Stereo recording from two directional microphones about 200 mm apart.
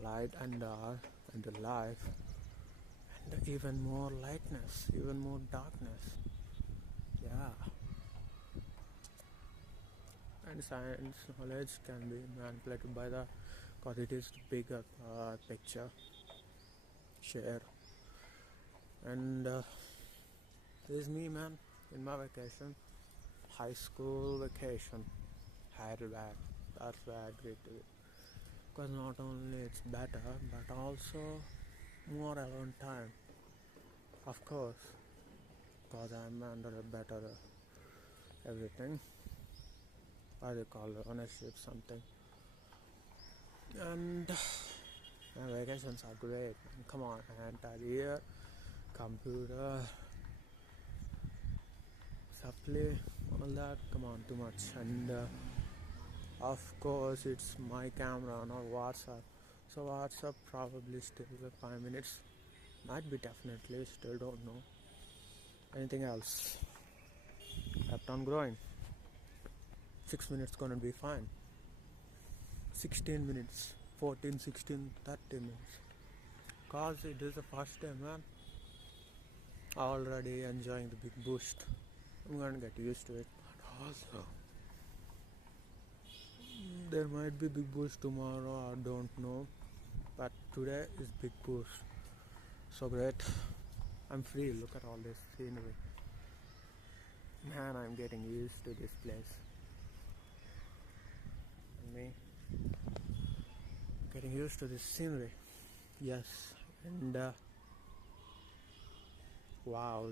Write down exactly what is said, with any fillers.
light and dark, and the life, and even more lightness, even more darkness. Yeah. And science knowledge can be manipulated by the, because it is the bigger uh, picture, share. And uh, this is me, man, in my vacation, high school vacation, Heidelberg. That's why I agreed to it, because not only it's better, but also more alone time, of course, because I'm under a better uh, everything, what do you call it, ownership, something. And my vacations are great. Come on, entire year, computer, supply, all that, come on, too much. And uh, of course it's my camera, not WhatsApp. So WhatsApp probably still five minutes, might be, definitely, still don't know. Anything else, kept on growing. Six minutes gonna be fine. Sixteen minutes, fourteen, sixteen, thirty minutes, cause it is the first day, man. Already enjoying the big boost. I'm gonna get used to it. But also, there might be big boost tomorrow, I don't know, but today is big boost. So great. I'm free. Look at all this scenery, man. I'm getting used to this place. And me getting used to this scenery. Yes. And uh, wow.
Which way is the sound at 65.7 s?
20° right (ahead or behind).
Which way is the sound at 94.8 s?
15° left (ahead or behind).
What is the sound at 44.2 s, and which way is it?
Sigh, 25° right (ahead or behind).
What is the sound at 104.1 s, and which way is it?
Speech, 15° right (ahead or behind).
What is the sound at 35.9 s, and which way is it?
Speech, 20° right (ahead or behind).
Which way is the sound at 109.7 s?
15° right (ahead or behind).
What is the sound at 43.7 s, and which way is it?
Speech, 15° right (ahead or behind).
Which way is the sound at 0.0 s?
15° right (ahead or behind).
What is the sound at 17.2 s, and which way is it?
Speech, 20° right (ahead or behind).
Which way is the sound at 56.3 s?
15° right (ahead or behind).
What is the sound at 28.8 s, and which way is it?
Speech, 20° right (ahead or behind).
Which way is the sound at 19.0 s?
15° right (ahead or behind).